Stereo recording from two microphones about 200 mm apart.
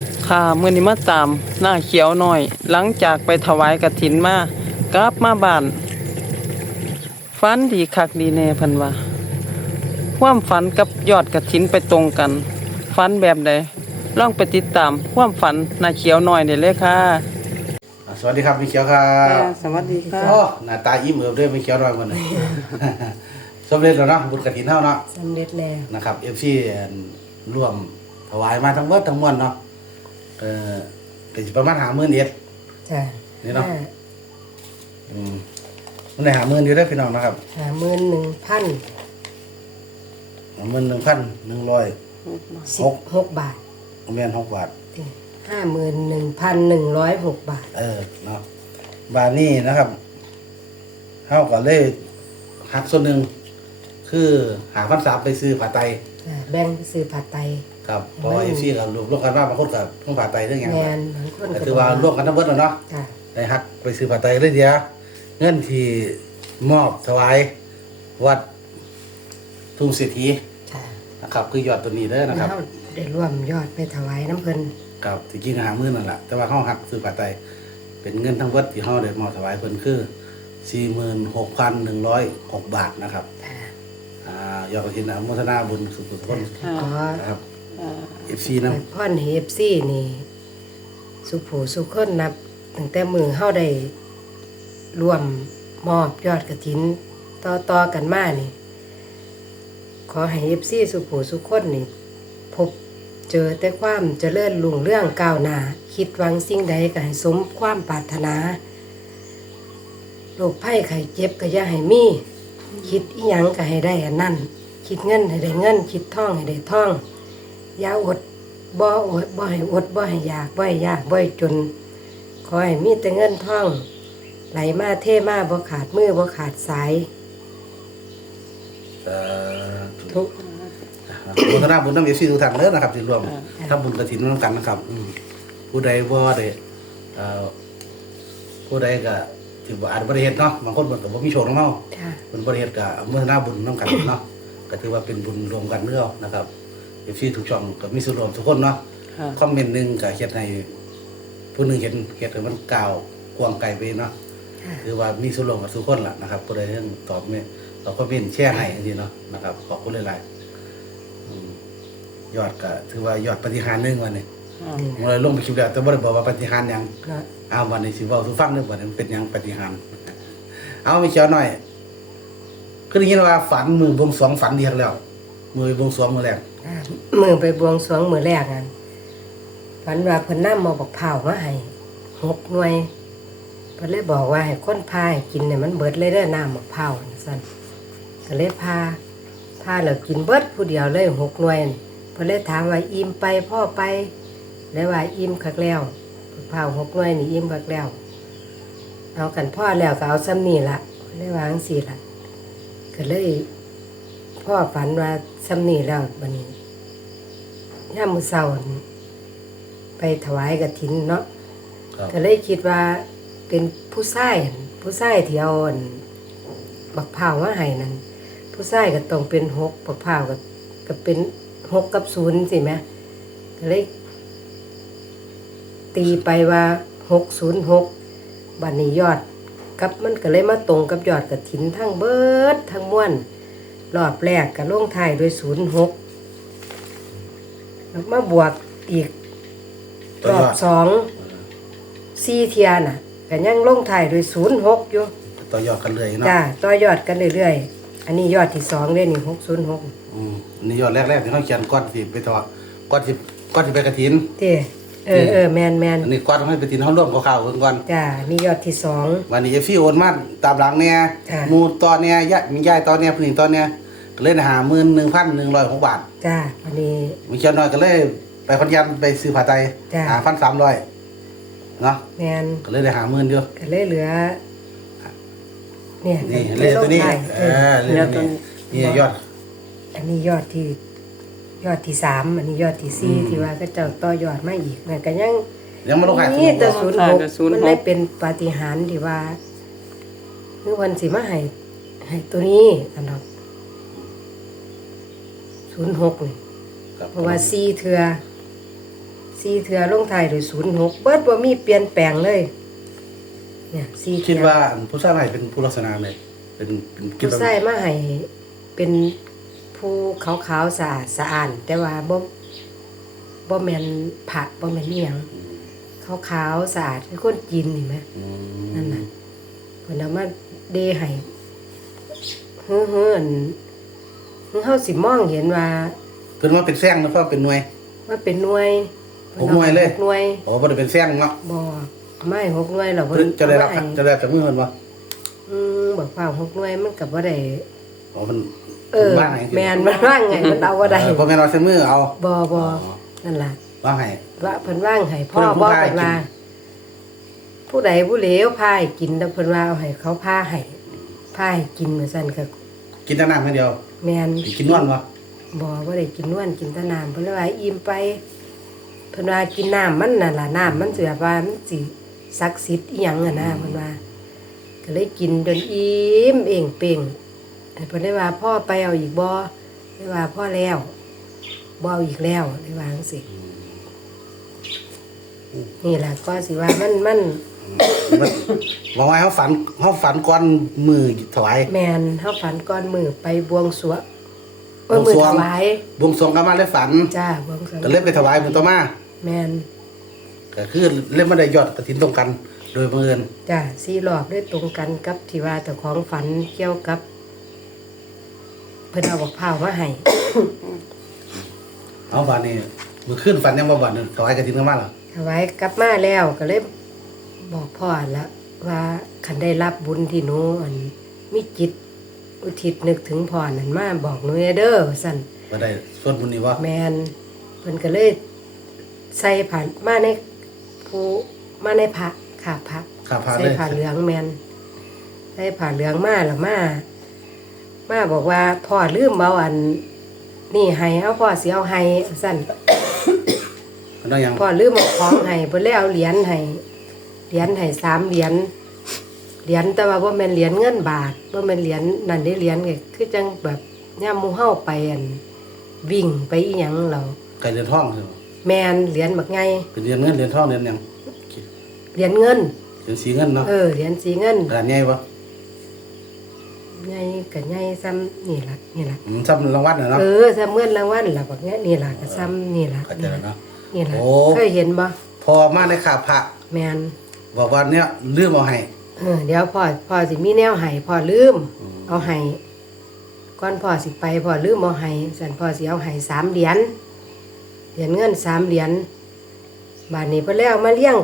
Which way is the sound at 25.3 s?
25° right (ahead or behind).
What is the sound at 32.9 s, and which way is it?
Speech, 20° right (ahead or behind).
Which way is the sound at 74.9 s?
55° right (ahead or behind).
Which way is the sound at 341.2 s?
55° right (ahead or behind).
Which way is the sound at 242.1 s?
5° right (ahead or behind).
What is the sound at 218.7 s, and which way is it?
Speech, 10° right (ahead or behind).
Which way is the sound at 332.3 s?
5° right (ahead or behind).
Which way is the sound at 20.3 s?
45° right (ahead or behind).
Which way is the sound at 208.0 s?
10° right (ahead or behind).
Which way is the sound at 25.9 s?
50° right (ahead or behind).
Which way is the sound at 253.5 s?
55° right (ahead or behind).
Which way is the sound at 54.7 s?
50° right (ahead or behind).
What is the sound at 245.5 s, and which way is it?
Speech, 60° right (ahead or behind).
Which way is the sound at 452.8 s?
55° right (ahead or behind).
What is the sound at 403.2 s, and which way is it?
Speech, 60° right (ahead or behind).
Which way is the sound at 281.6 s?
10° right (ahead or behind).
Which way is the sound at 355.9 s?
5° right (ahead or behind).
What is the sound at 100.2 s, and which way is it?
Speech, 5° left (ahead or behind).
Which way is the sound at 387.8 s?
50° right (ahead or behind).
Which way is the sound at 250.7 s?
55° right (ahead or behind).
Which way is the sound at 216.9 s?
10° right (ahead or behind).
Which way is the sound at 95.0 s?
Centre (ahead or behind).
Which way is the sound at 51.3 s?
45° right (ahead or behind).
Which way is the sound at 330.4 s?
55° right (ahead or behind).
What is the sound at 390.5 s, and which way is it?
Speech, 60° right (ahead or behind).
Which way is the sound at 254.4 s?
Centre (ahead or behind).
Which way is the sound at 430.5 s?
5° right (ahead or behind).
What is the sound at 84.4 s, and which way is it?
Speech, 50° right (ahead or behind).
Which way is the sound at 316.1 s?
5° right (ahead or behind).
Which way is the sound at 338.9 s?
5° right (ahead or behind).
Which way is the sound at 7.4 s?
Centre (ahead or behind).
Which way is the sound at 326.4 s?
55° right (ahead or behind).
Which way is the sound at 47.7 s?
40° right (ahead or behind).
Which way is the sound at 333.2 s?
50° right (ahead or behind).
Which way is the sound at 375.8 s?
5° right (ahead or behind).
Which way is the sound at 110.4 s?
Centre (ahead or behind).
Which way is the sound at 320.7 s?
5° right (ahead or behind).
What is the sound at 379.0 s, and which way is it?
Speech, 55° right (ahead or behind).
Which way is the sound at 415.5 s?
60° right (ahead or behind).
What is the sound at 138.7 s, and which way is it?
Speech, 60° right (ahead or behind).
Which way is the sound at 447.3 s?
55° right (ahead or behind).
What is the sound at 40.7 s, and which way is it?
Speech, 45° right (ahead or behind).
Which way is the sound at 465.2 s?
55° right (ahead or behind).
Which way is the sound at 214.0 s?
10° right (ahead or behind).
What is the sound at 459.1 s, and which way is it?
A man's voice, 55° right (ahead or behind).